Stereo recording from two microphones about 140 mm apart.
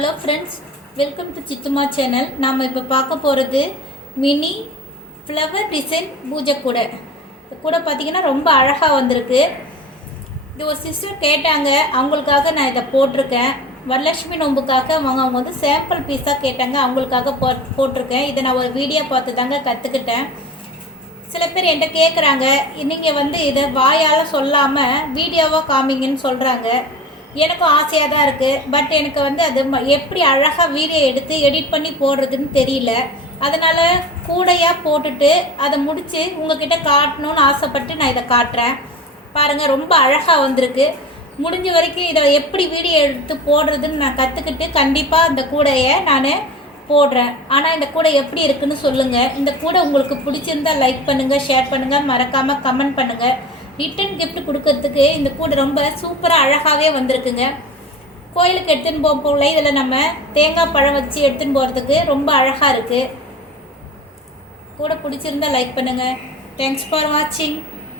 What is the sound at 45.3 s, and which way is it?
A woman's voice, 40° left (ahead or behind).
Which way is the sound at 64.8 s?
40° left (ahead or behind).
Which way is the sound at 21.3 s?
40° left (ahead or behind).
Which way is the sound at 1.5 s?
40° left (ahead or behind).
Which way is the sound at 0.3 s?
40° left (ahead or behind).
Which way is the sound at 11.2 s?
40° left (ahead or behind).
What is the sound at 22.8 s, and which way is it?
A woman's voice, 40° left (ahead or behind).